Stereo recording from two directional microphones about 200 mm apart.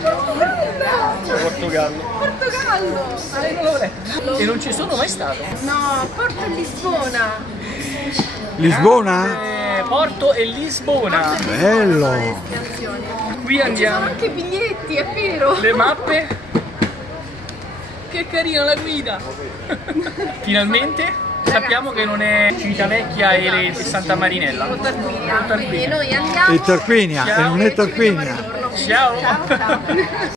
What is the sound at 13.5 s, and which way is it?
Speech, 5° right (ahead or behind).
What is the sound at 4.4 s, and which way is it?
Speech, 10° right (ahead or behind).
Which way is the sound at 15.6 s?
5° right (ahead or behind).